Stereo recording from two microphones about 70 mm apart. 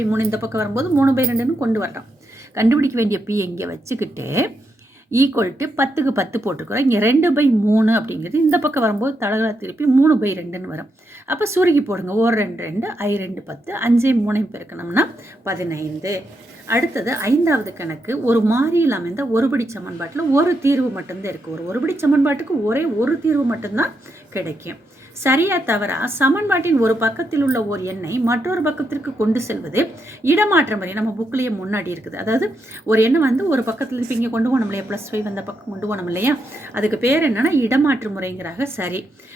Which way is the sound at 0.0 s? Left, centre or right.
Right.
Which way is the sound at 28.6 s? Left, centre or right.
Right.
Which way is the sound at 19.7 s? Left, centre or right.
Right.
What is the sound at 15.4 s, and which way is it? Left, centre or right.
Speech, right.